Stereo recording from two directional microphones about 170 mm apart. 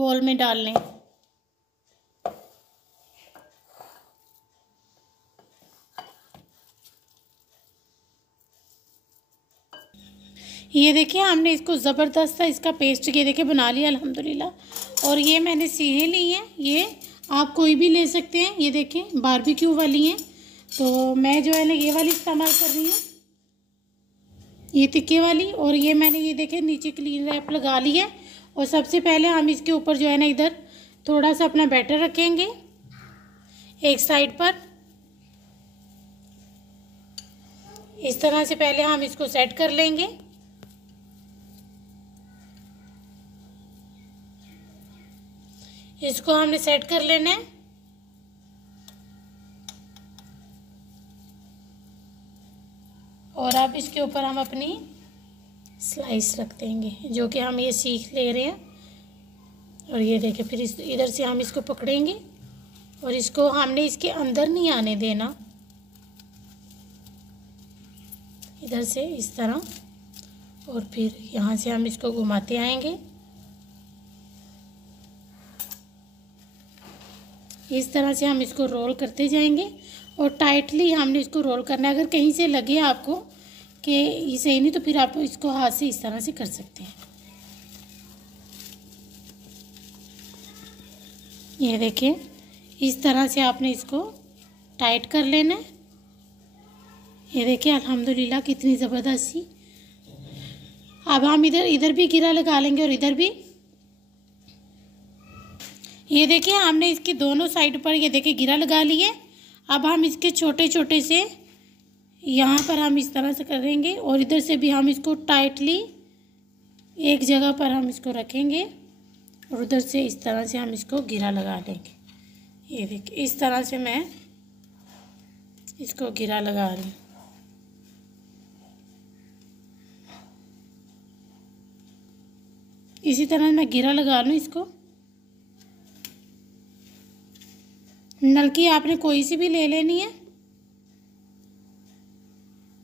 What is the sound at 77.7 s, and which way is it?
A woman's voice, 30° right (ahead or behind).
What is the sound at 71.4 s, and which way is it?
A woman's voice, 25° right (ahead or behind).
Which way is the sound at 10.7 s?
25° right (ahead or behind).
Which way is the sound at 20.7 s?
40° right (ahead or behind).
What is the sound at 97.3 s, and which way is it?
A woman's voice, 25° right (ahead or behind).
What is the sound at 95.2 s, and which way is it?
A woman's voice, 25° right (ahead or behind).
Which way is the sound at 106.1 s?
25° right (ahead or behind).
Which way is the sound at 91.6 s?
25° right (ahead or behind).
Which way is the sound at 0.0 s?
30° right (ahead or behind).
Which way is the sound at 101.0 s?
25° right (ahead or behind).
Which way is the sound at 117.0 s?
40° right (ahead or behind).